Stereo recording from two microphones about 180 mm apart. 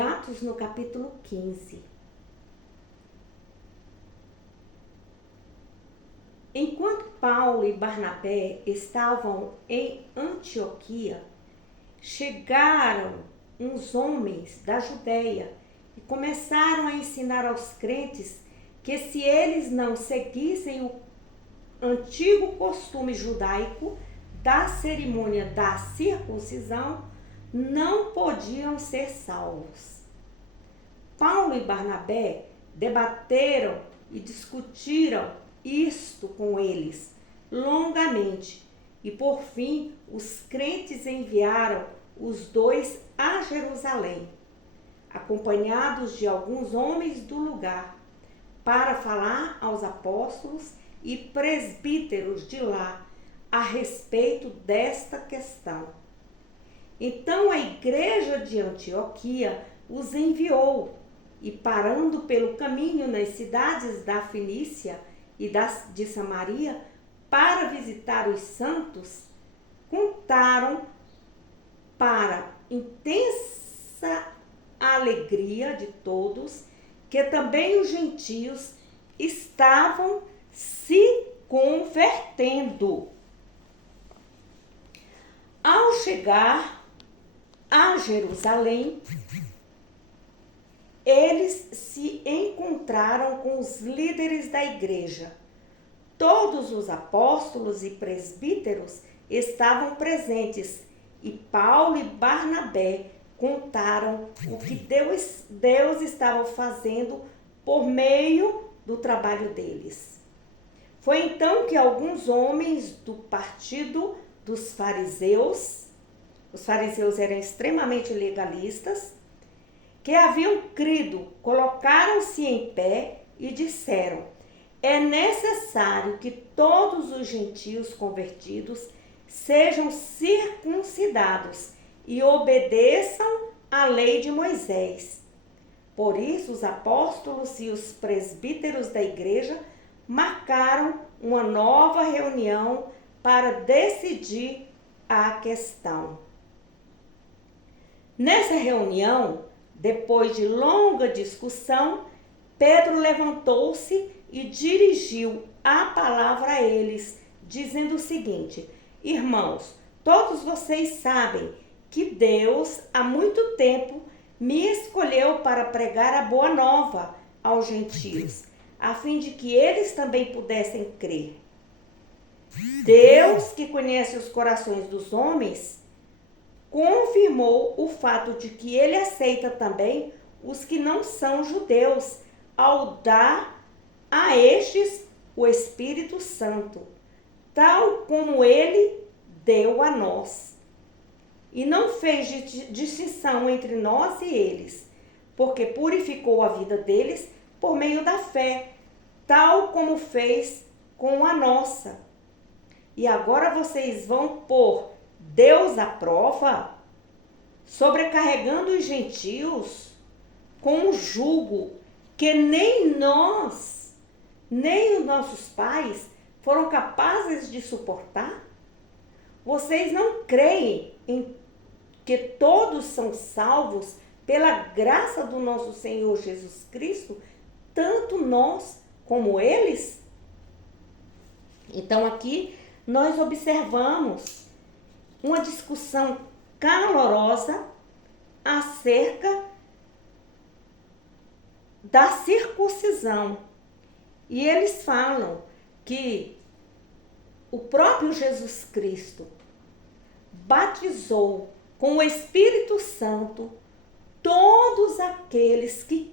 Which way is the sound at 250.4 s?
50° left (ahead or behind).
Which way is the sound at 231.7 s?
55° left (ahead or behind).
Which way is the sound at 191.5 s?
50° left (ahead or behind).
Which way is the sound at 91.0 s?
50° left (ahead or behind).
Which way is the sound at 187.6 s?
50° left (ahead or behind).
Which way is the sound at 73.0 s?
50° left (ahead or behind).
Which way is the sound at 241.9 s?
50° left (ahead or behind).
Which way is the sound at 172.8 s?
50° left (ahead or behind).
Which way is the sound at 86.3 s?
50° left (ahead or behind).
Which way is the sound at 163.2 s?
50° left (ahead or behind).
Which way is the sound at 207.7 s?
50° left (ahead or behind).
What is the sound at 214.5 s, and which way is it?
A woman's voice, 50° left (ahead or behind).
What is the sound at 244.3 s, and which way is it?
A woman's voice, 50° left (ahead or behind).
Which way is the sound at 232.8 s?
50° left (ahead or behind).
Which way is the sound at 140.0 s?
50° left (ahead or behind).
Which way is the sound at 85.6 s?
50° left (ahead or behind).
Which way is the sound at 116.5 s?
50° left (ahead or behind).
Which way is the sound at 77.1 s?
50° left (ahead or behind).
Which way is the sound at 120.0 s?
50° left (ahead or behind).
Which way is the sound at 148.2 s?
50° left (ahead or behind).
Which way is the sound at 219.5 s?
50° left (ahead or behind).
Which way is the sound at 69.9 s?
50° left (ahead or behind).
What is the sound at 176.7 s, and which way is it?
A woman's voice, 50° left (ahead or behind).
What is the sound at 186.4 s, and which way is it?
A woman's voice, 55° left (ahead or behind).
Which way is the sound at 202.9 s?
50° left (ahead or behind).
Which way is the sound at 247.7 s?
45° left (ahead or behind).